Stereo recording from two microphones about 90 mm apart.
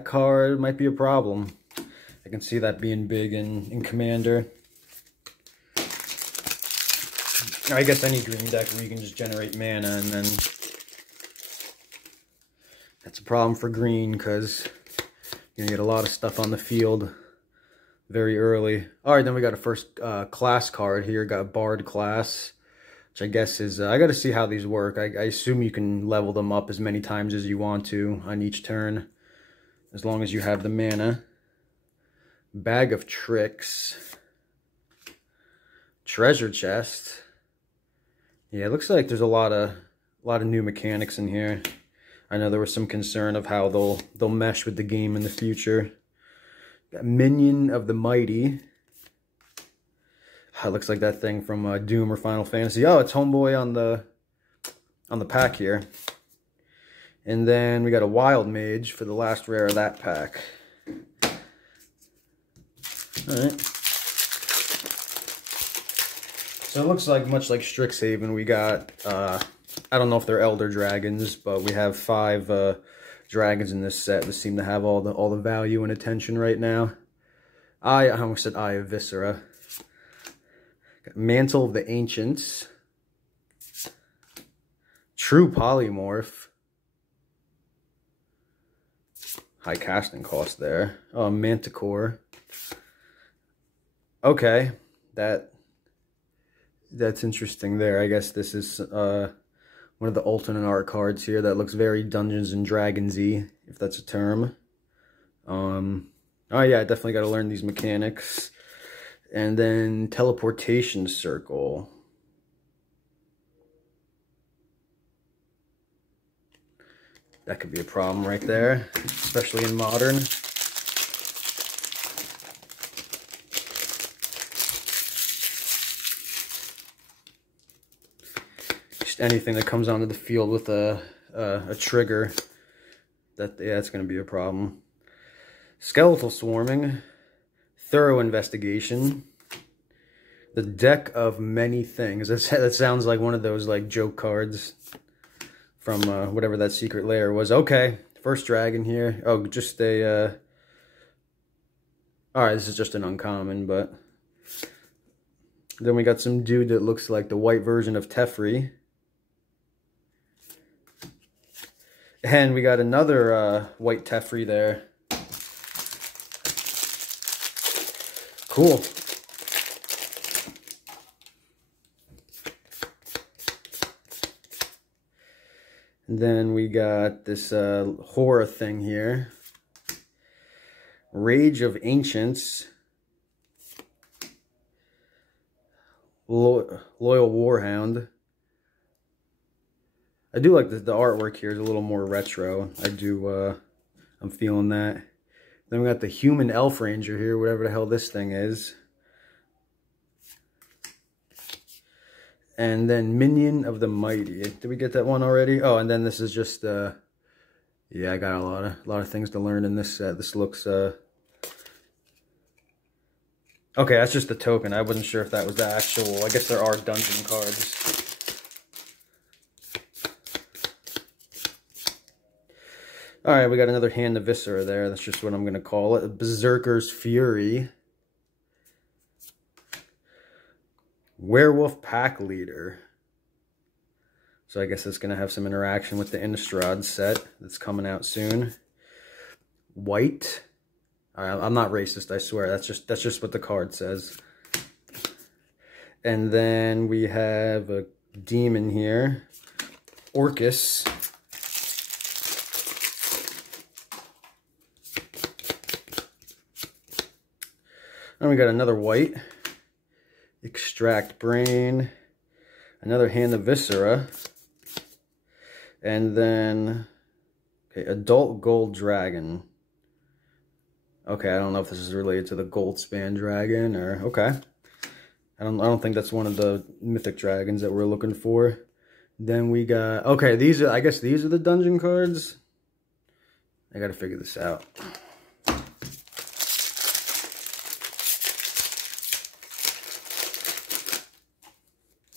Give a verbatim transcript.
card might be a problem. I can see that being big in, in Commander. I guess any green deck where you can just generate mana, and then that's a problem for green because you're gonna get a lot of stuff on the field very early. Alright, then we got a first uh, class card here. Got Bard class, which I guess is, uh, I gotta see how these work. I, I assume you can level them up as many times as you want to on each turn, as long as you have the mana. Bag of Tricks. Treasure Chest. Yeah, it looks like there's a lot of a lot of new mechanics in here. I know there was some concern of how they'll they'll mesh with the game in the future. Got Minion of the Mighty. Oh, it looks like that thing from uh, Doom or Final Fantasy. Oh, it's Homeboy on the on the pack here. And then we got a Wild Mage for the last rare of that pack. Alright. So it looks like, much like Strixhaven, we got, uh, I don't know if they're Elder Dragons, but we have five uh, dragons in this set that seem to have all the all the value and attention right now. I, I almost said Eye of Viscera. Got Mantle of the Ancients. True Polymorph. High casting cost there. Oh, Manticore. Okay, that... That's interesting there. I guess this is uh, one of the alternate art cards here that looks very Dungeons and Dragons-y, if that's a term. Um, oh yeah, I definitely got to learn these mechanics. And then Teleportation Circle. That could be a problem right there, especially in Modern. Anything that comes onto the field with a a, a trigger, that yeah, that's going to be a problem. Skeletal Swarming, Thorough Investigation, the Deck of Many Things. That's, that sounds like one of those like joke cards from uh, whatever that secret lair was. Okay, first dragon here. Oh, just a. Uh... All right, this is just an uncommon, but then we got some dude that looks like the white version of Teferi. And we got another uh, white Teferi there. Cool. And then we got this uh, horror thing here. Rage of Ancients. Lo Loyal Warhound. I do like the, the artwork here is a little more retro. I do, uh, I'm feeling that. Then we got the Human Elf Ranger here, whatever the hell this thing is. And then Minion of the Mighty. Did we get that one already? Oh, and then this is just, uh, yeah, I got a lot of, a lot of things to learn in this set. This looks, uh, okay, that's just the token. I wasn't sure if that was the actual, I guess there are dungeon cards. Alright, we got another Hand of Viscera there. That's just what I'm going to call it. Berserker's Fury. Werewolf Pack Leader. So I guess it's going to have some interaction with the Innistrad set that's coming out soon. White. Alright, I'm not racist, I swear. That's just that's just what the card says. And then we have a demon here. Orcus. And we got another white. Extract Brain. Another Hand of Viscera. And then, okay, Adult Gold Dragon. Okay, I don't know if this is related to the Goldspan Dragon or, okay. I don't, I don't think that's one of the mythic dragons that we're looking for. Then we got, okay, these are, I guess these are the dungeon cards. I gotta figure this out.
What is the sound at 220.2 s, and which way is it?
Chopping, 65° left (ahead or behind).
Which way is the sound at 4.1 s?
75° left (ahead or behind).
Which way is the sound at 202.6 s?
30° left (ahead or behind).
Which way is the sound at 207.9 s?
25° left (ahead or behind).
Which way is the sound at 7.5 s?
Centre (ahead or behind).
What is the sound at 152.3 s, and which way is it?
Speech, 20° left (ahead or behind).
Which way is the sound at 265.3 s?
25° left (ahead or behind).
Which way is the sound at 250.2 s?
90° left.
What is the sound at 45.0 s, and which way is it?
Speech, 25° left (ahead or behind).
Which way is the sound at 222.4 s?
25° left (ahead or behind).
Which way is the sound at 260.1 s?
20° left (ahead or behind).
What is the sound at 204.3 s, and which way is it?
Speech, 15° left (ahead or behind).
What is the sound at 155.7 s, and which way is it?
Speech, 25° left (ahead or behind).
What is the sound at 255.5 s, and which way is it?
Chopping, 70° left (ahead or behind).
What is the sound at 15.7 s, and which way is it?
Speech, 20° left (ahead or behind).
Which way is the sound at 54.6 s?
25° left (ahead or behind).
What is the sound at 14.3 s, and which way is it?
Speech, 20° left (ahead or behind).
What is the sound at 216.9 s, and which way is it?
Speech, 10° right (ahead or behind).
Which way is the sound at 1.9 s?
20° left (ahead or behind).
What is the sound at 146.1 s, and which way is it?
Speech, 30° left (ahead or behind).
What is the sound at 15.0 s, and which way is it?
Chopping, 65° left (ahead or behind).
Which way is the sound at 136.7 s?
20° left (ahead or behind).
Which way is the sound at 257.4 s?
25° left (ahead or behind).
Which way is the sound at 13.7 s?
55° left (ahead or behind).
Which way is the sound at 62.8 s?
45° left (ahead or behind).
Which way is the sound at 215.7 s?
45° left (ahead or behind).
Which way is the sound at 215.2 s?
25° left (ahead or behind).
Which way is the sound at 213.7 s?
30° left (ahead or behind).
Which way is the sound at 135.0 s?
20° left (ahead or behind).